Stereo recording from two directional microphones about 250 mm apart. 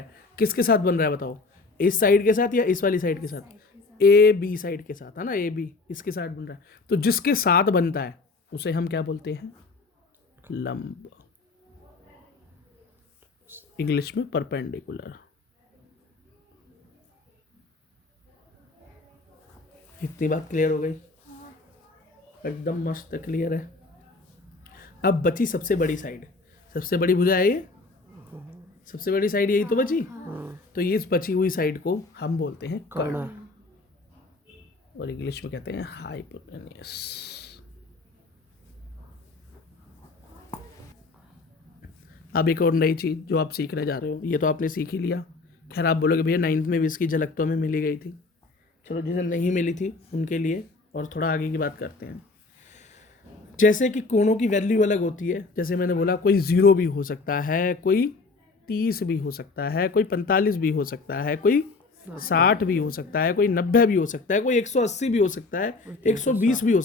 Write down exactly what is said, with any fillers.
किसके साथ बन रहा है बताओ, इस साइड के साथ या इस वाली साइड के साथ, ए बी साइड के साथ है ना, ए बी इसके साथ बन रहा है। तो जिसके साथ बनता है उसे हम क्या बोलते हैं, लंब, इंग्लिश में परपेंडिकुलर। इतनी बात क्लियर हो गई, एकदम मस्त क्लियर है। अब बची सबसे बड़ी साइड, सबसे बड़ी भुजा है ये, सबसे बड़ी साइड यही तो बची। तो ये इस बची हुई साइड को हम बोलते हैं कर्ण, और इंग्लिश में कहते हैं हाइपोटेन्यूस। अब एक और नई चीज जो आप सीखने जा रहे हो, ये तो आपने सीख ही लिया। खैर आप बोलोगे भैया नाइन्थ में भी इसकी झलक तो हमें मिल ही गई थी। चलो जिसे नहीं मिली थी उनके लिए और थोड़ा आगे की बात करते हैं। जैसे कि कोणों की वैल्यू अलग होती है, जैसे मैंने बोला कोई जीरो भी हो सकता है, कोई तीस भी हो सकता है, कोई पैंतालीस भी हो सकता है, कोई साठ भी हो सकता है, कोई नब्बे भी हो सकता है, कोई एक सौ अस्सी भी हो सकता है, एक सौ बीस भी हो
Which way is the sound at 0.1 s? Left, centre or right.
Left.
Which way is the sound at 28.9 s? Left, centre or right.
Left.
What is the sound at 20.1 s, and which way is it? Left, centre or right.
Speech, left.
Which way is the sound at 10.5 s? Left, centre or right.
Left.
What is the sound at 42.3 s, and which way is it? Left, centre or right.
Speech, left.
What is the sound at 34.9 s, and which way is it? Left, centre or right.
Speech, left.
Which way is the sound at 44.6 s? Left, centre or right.
Left.